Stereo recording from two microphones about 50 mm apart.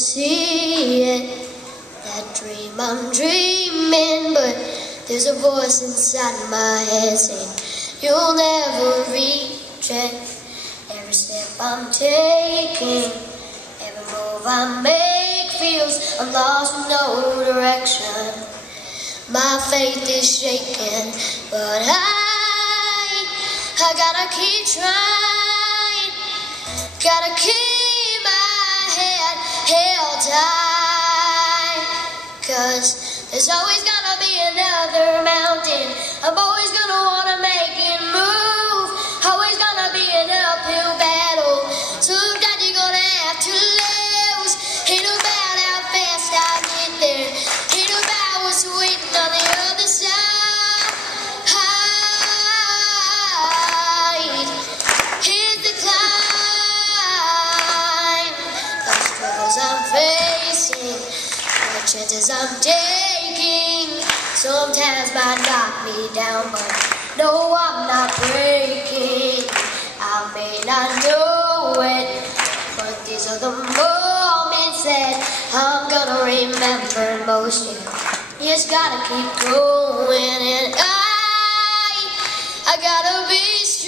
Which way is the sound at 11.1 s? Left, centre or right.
Right.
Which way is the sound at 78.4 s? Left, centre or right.
Right.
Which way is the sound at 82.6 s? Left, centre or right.
Centre.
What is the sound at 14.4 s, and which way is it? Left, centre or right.
Child singing, right.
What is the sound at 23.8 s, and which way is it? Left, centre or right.
Music, centre.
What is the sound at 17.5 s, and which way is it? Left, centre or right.
A woman's voice, right.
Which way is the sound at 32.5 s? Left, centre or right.
Centre.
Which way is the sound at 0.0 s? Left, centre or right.
Centre.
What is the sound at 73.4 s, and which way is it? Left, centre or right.
Singing, right.